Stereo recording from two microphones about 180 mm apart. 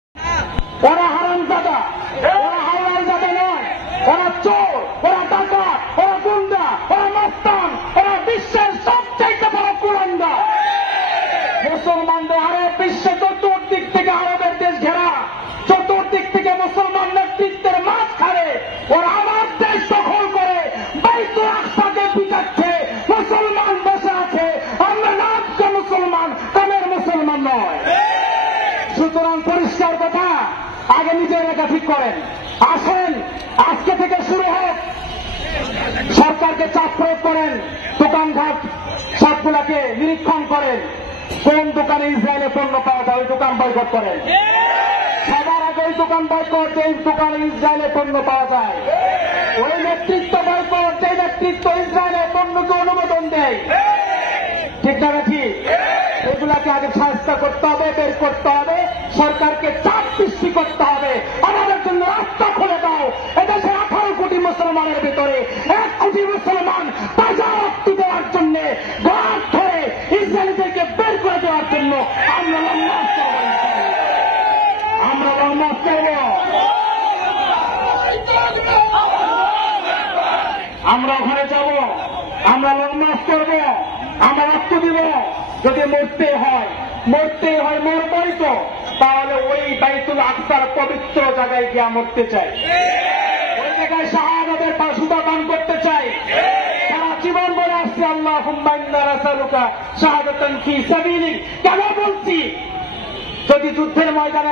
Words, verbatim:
ওরা হারামজাদা, ওরা হারামজাদা নয়, ওরা চোর, ওরা ডাকাত, ওরা গুন্ডা, ওরা মস্তান, ওরা বিশ্বের সবচাইতে বড় কুলাঙ্গা। মুসলমানদের আরে বিশ্বে চতুর্দিক থেকে আরবের দেশ ঘেরা, চতুর্দিক থেকে মুসলমান নেতৃত্বের মাঝখানে ওরা আমার দেশ দখল করে বাইতুল আকসাকে পিটাচ্ছে। মুসলমান বসে আছে, আমরা নামক মুসলমান, কামের মুসলমান নয়। সুতরাং পরিষ্কার কথা, আগে নিজের এলাকা ঠিক করেন। আসেন, আজকে থেকে শুরু হোক, সরকারকে চাপ প্রয়োগ করেন, দোকানঘাট সবগুলাকে নিরীক্ষণ করেন, কোন দোকানে ইসরায়েলের পণ্য পাওয়া যায় ওই দোকান বয়কট করেন। সবার আগে ওই দোকান বয়কট যেই দোকানে ইসরায়েলের পণ্য পাওয়া যায়, ওই নেতৃত্ব বয়কট যে নেতৃত্ব ইসরায়েলের পণ্যকে অনুমোদন দেয়। ঠিক না নাকি? এগুলাকে আগে সাহায্য করতে হবে, বের করতে হবে, সরকারকে চাপ সৃষ্টি করতে হবে, আমাদের জন্য রাস্তা খুলে দাও। এদেশে আঠারো কোটি মুসলমানের ভিতরে এক কোটি মুসলমান তাজা রক্ত দেওয়ার জন্য ঘর ধরে ইসরায়েলিদেরকে বের করে দেওয়ার জন্য আমরা লম্বা আমরা লম্বা চাইব, আমরা ওখানে যাব, আমরা লম্বা করব, আমরা রক্ত দিব। যদি মরতে হয় মরতে হয় মরবই তো, তাহলে ওই বাইতুল আকসার পবিত্র জায়গায় গিয়া মরতে চাই, ওই জায়গায় শাহাদাতের সুতা পান করতে চাই। সারা জীবন বলে আসছে আল্লাহুম্মা ইন্না নাসআলুকা শাহাদাতান ফি সাবিলিক। কেন বলছি? যদি যুদ্ধের ময়দানে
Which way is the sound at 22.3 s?
25° left (ahead or behind).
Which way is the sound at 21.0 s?
30° left (ahead or behind).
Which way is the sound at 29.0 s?
30° left (ahead or behind).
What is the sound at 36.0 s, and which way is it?
A man's voice, 25° left (ahead or behind).